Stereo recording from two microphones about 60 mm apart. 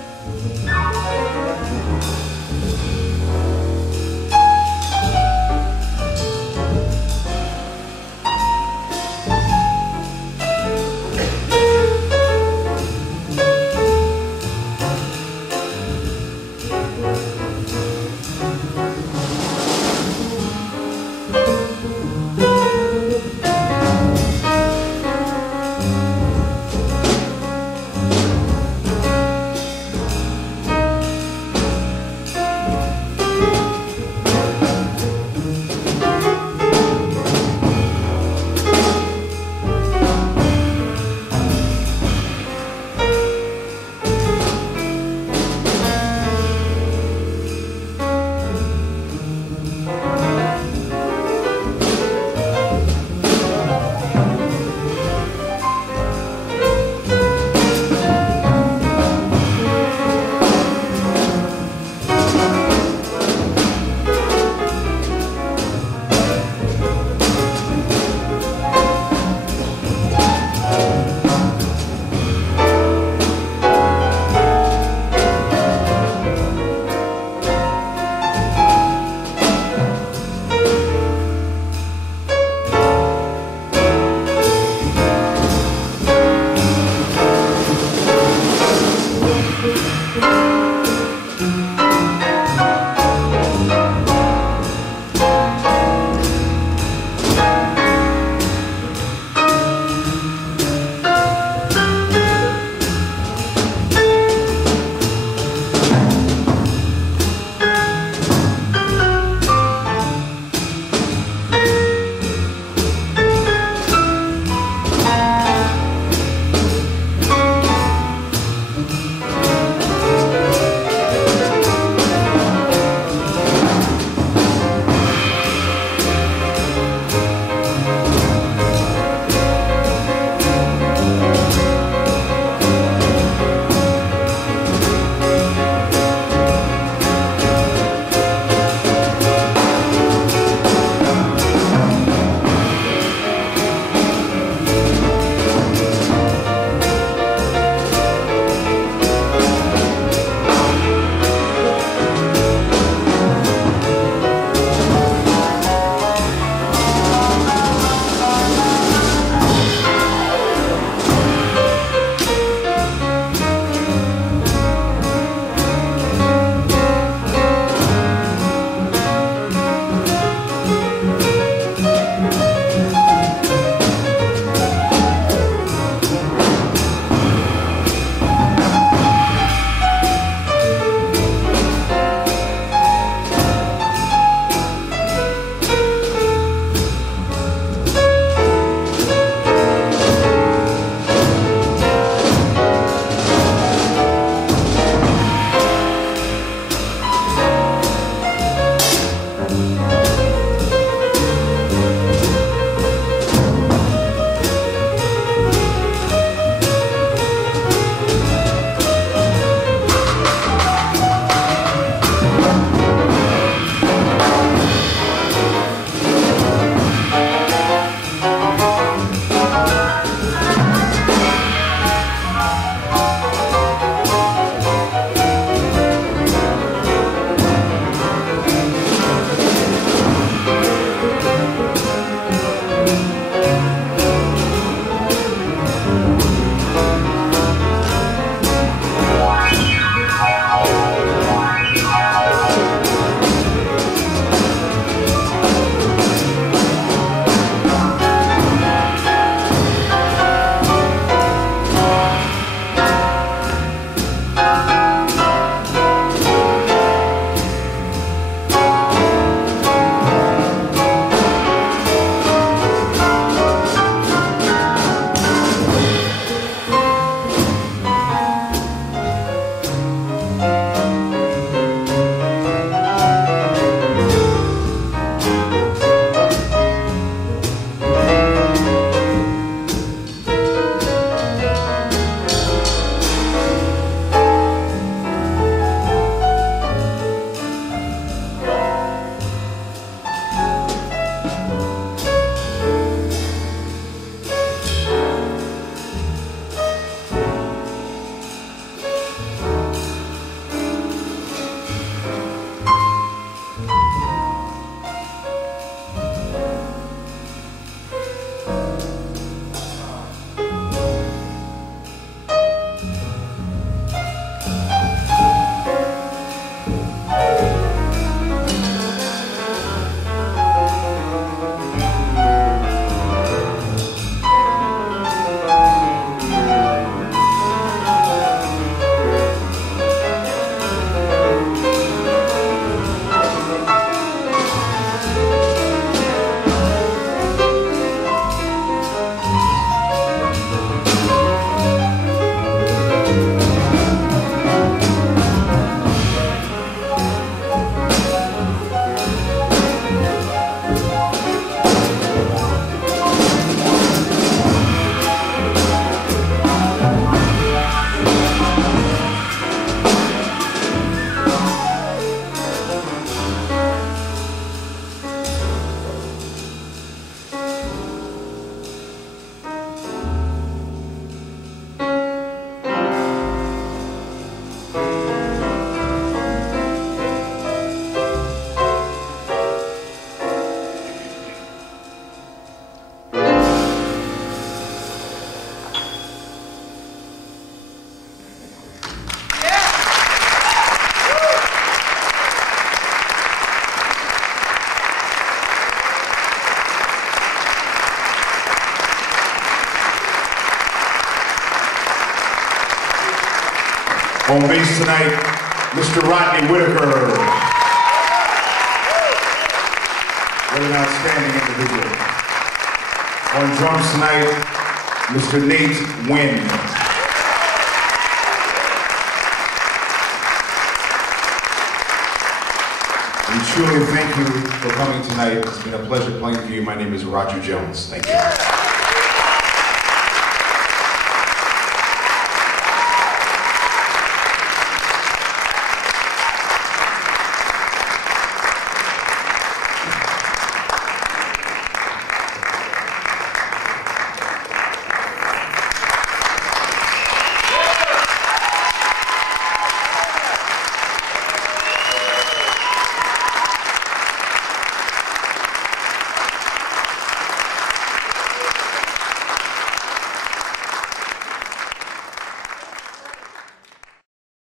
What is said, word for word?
On bass tonight, Mister Rodney Whitaker. What an outstanding individual. On drums tonight, Mister Nate Wynn. We truly thank you for coming tonight. It's been a pleasure playing for you. My name is Roger Jones. Thank you.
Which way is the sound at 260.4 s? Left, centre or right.
Centre.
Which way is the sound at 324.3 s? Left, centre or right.
Centre.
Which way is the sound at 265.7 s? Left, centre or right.
Right.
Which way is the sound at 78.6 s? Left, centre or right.
Centre.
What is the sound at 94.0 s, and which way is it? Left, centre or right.
Music, centre.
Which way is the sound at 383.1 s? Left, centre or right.
Centre.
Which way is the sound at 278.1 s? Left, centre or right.
Centre.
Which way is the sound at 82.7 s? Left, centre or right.
Centre.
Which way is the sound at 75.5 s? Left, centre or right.
Right.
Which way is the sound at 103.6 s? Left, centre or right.
Centre.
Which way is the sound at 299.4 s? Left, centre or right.
Centre.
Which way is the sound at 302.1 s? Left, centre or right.
Centre.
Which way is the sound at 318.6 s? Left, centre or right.
Right.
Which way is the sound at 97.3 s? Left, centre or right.
Centre.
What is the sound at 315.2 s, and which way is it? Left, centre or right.
Music, centre.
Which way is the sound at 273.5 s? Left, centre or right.
Centre.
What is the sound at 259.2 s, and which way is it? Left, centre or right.
Music, right.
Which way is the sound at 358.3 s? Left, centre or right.
Centre.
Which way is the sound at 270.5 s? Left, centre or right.
Centre.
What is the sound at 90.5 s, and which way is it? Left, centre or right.
Music, centre.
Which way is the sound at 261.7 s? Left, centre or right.
Right.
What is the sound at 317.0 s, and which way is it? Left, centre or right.
Music, centre.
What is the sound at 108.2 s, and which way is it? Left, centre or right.
Music, centre.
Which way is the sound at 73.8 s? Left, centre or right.
Centre.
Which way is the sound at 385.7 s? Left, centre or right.
Centre.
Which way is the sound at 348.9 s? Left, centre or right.
Centre.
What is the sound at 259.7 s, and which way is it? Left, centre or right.
Music, centre.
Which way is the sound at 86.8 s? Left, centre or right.
Right.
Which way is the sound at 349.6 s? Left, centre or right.
Centre.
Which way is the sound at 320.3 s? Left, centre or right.
Centre.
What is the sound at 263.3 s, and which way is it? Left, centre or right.
Music, centre.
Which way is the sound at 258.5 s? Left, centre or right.
Centre.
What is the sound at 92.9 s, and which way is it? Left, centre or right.
Music, centre.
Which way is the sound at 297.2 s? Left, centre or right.
Centre.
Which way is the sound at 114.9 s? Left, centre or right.
Centre.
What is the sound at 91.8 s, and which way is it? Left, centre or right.
Music, centre.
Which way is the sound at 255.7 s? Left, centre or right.
Centre.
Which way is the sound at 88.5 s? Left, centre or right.
Centre.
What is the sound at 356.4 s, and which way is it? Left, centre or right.
Music, centre.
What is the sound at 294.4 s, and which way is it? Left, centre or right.
Music, centre.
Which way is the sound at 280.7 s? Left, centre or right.
Centre.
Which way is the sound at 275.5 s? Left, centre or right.
Centre.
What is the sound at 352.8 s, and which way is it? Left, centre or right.
Music, right.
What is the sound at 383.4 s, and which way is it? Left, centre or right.
Music, centre.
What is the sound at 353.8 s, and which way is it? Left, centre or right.
Music, centre.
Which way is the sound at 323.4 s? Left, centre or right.
Right.